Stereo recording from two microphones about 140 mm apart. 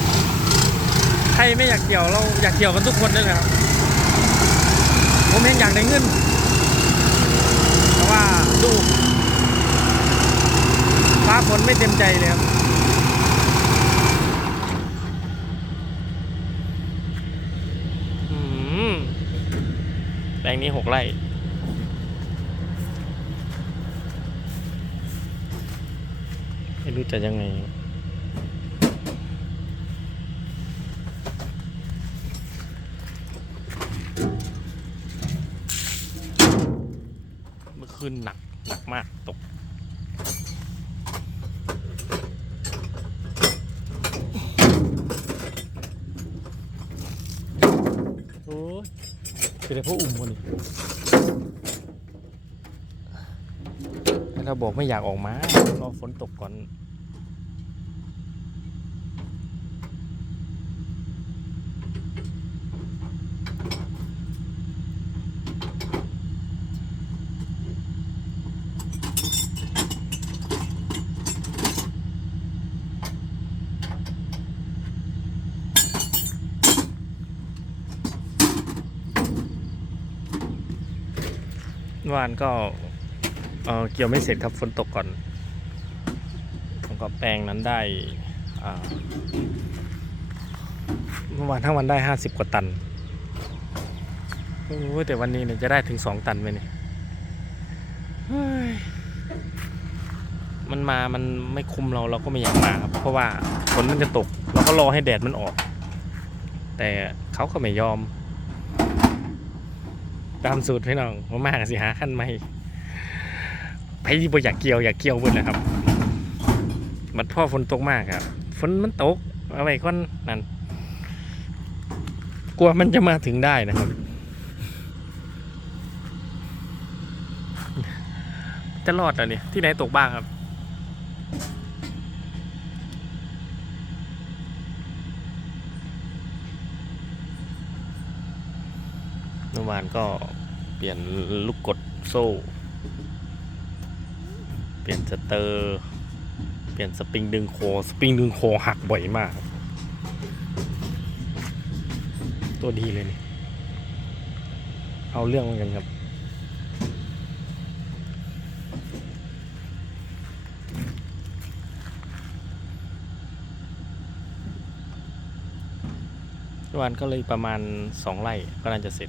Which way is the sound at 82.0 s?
10° right (ahead or behind).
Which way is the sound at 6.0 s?
Centre (ahead or behind).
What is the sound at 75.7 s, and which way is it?
Glass, 10° right (ahead or behind).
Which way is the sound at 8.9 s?
5° left (ahead or behind).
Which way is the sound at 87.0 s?
15° right (ahead or behind).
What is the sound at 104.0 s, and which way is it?
Speech, 15° right (ahead or behind).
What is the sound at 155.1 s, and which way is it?
Speech, 10° right (ahead or behind).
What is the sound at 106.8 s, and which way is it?
Speech, 10° right (ahead or behind).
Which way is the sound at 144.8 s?
15° right (ahead or behind).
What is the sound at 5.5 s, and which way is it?
Speech, 20° right (ahead or behind).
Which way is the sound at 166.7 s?
Centre (ahead or behind).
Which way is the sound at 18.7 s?
5° right (ahead or behind).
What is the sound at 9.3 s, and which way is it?
Vehicle, 15° left (ahead or behind).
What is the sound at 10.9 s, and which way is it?
Vehicle, 10° left (ahead or behind).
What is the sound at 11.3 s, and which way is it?
Speech, 20° right (ahead or behind).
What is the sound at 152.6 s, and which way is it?
Speech, 10° right (ahead or behind).